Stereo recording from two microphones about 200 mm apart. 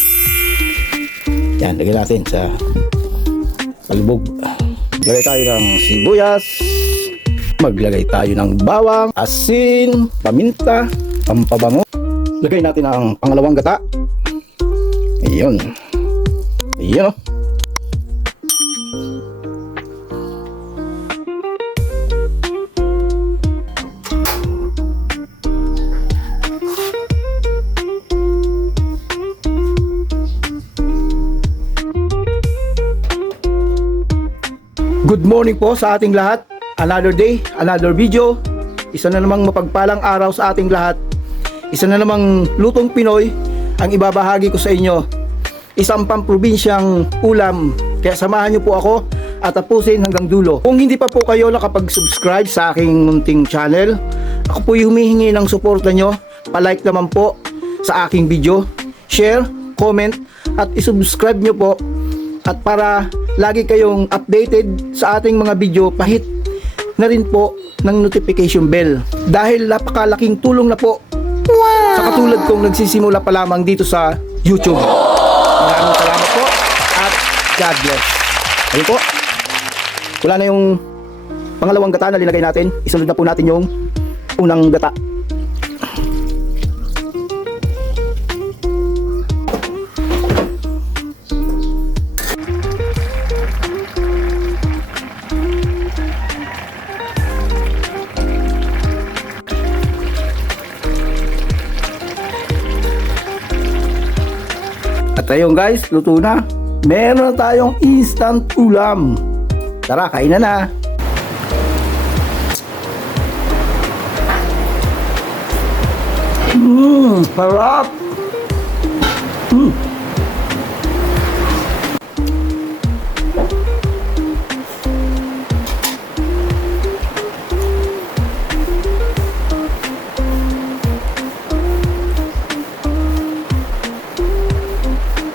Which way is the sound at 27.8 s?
Centre (ahead or behind).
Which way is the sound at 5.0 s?
5° right (ahead or behind).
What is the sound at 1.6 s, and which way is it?
Music, 30° left (ahead or behind).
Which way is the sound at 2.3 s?
30° left (ahead or behind).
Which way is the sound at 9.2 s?
20° left (ahead or behind).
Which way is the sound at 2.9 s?
Centre (ahead or behind).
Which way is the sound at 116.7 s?
10° left (ahead or behind).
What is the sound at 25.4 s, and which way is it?
Music, centre (ahead or behind).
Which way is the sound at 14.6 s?
Centre (ahead or behind).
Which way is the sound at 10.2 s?
5° left (ahead or behind).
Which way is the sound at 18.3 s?
Centre (ahead or behind).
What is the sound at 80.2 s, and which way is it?
Speech, 20° left (ahead or behind).